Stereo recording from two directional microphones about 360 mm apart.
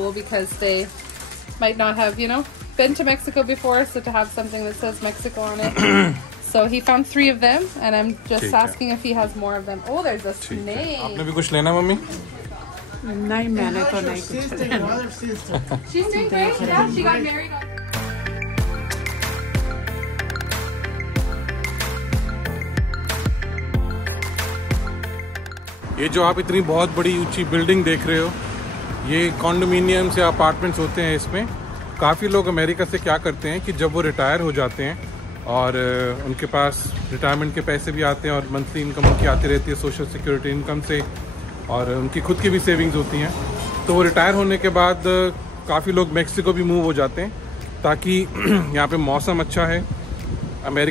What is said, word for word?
because they might not have, you know, been to Mexico before, so to have something that says Mexico on it. So he found three of them, and I'm just asking if he has more of them. Oh, there's a snake. आपने भी कुछ लेना mummy? नहीं, मैंने तो नहीं कुछ लेना. She's doing great. Yeah, she got married. ये जो आप इतनी बहुत बड़ी ऊंची बिल्डिंग देख रहे हो, ये कॉन्डोमिनियम्स या अपार्टमेंट्स होते हैं. इसमें काफ़ी लोग अमेरिका से क्या करते हैं कि जब वो रिटायर हो जाते हैं और उनके पास रिटायरमेंट के पैसे भी आते हैं और मंथली इनकम उनकी आती रहती है सोशल सिक्योरिटी इनकम से, और उनकी खुद की भी सेविंग्स होती हैं, तो वो रिटायर होने के बाद काफ़ी लोग मैक्सिको भी मूव हो जाते हैं ताकि यहाँ पे मौसम अच्छा है. अमेरिका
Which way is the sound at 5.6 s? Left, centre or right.
Centre.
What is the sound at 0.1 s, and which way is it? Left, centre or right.
Speech, centre.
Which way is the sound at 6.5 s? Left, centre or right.
Centre.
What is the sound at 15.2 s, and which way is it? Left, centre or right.
Speech, right.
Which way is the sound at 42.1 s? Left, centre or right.
Centre.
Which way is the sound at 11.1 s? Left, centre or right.
Centre.